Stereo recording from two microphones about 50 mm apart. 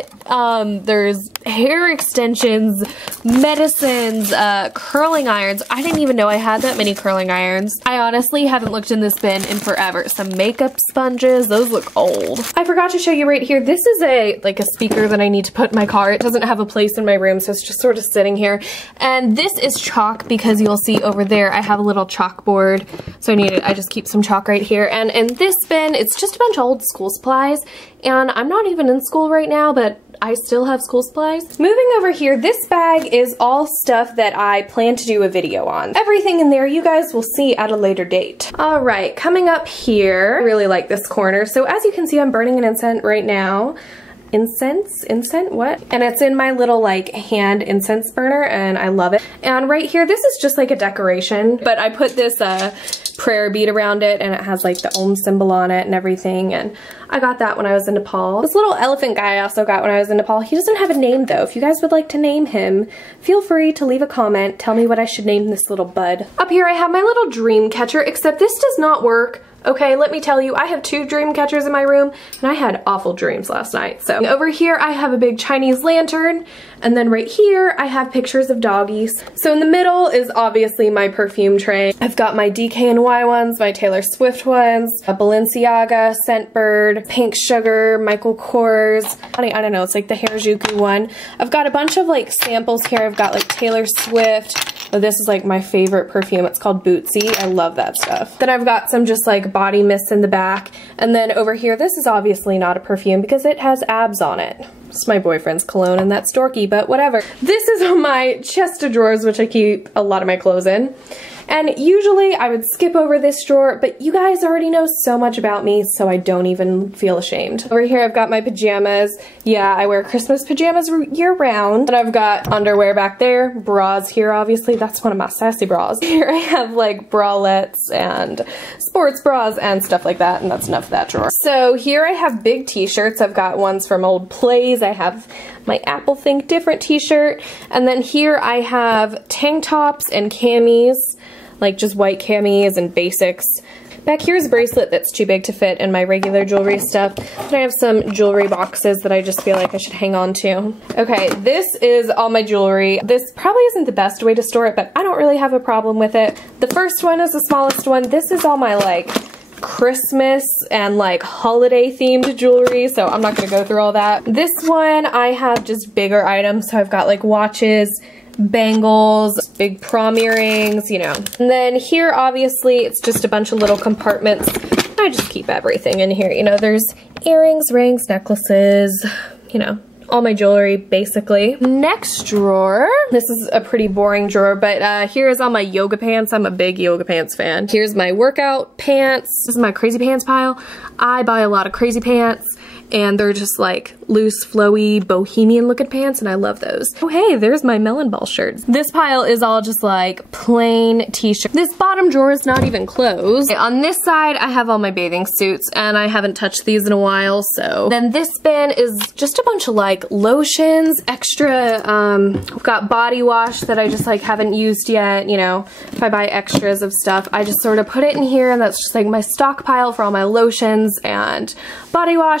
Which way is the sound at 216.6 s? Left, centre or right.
Right.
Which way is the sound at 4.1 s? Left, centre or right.
Centre.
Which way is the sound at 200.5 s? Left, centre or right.
Centre.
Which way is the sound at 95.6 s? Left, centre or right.
Right.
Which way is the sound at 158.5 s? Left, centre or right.
Right.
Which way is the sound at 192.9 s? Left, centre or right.
Centre.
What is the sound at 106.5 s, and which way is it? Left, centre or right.
A woman's voice, right.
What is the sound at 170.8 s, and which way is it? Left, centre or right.
A woman's voice, right.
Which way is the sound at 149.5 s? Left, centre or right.
Centre.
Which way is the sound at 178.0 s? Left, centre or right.
Centre.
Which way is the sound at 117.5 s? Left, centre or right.
Right.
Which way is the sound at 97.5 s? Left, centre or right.
Right.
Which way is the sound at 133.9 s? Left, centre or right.
Right.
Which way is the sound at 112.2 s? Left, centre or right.
Right.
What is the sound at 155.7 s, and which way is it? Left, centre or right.
Speech, right.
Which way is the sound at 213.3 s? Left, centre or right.
Right.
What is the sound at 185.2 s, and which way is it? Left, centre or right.
A woman's voice, centre.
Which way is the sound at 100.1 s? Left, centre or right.
Right.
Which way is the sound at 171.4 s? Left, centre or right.
Centre.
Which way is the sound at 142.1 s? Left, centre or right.
Right.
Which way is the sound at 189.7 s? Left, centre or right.
Right.